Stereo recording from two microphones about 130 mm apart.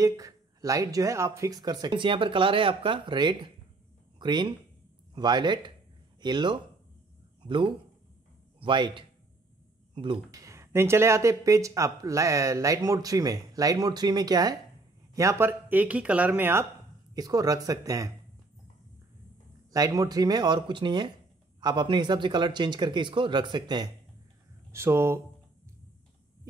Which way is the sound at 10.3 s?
25° right (ahead or behind).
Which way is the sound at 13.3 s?
25° right (ahead or behind).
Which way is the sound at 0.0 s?
25° right (ahead or behind).